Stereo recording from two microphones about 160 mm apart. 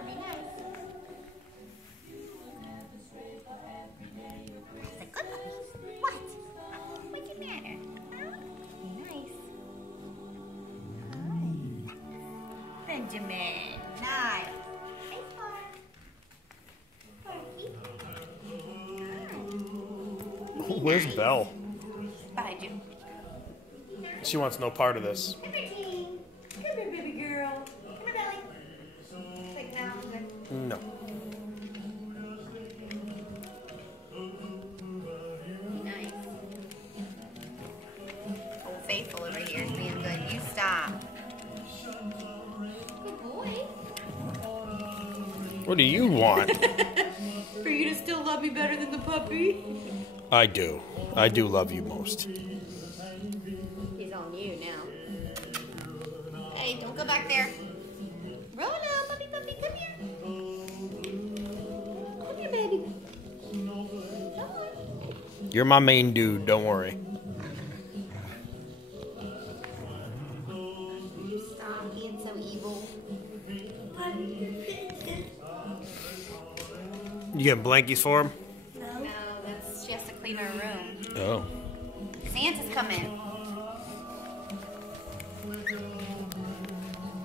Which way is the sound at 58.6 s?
40° right (ahead or behind).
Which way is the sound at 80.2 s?
10° right (ahead or behind).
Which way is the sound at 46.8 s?
40° right (ahead or behind).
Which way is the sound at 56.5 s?
35° left (ahead or behind).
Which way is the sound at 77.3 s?
20° left (ahead or behind).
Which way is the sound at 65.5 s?
20° left (ahead or behind).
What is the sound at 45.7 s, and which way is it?
A man's voice, 20° left (ahead or behind).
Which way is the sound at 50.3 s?
20° left (ahead or behind).